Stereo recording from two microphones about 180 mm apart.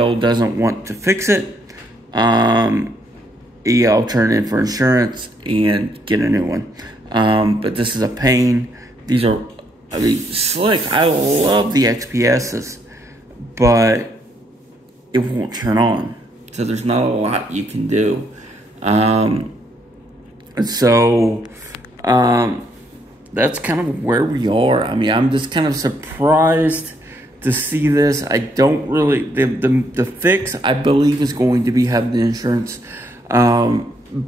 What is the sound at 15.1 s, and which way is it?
Speech, 25° right (ahead or behind).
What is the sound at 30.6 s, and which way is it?
Speech, 25° right (ahead or behind).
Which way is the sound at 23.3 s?
10° right (ahead or behind).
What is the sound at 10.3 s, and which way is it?
Speech, 35° right (ahead or behind).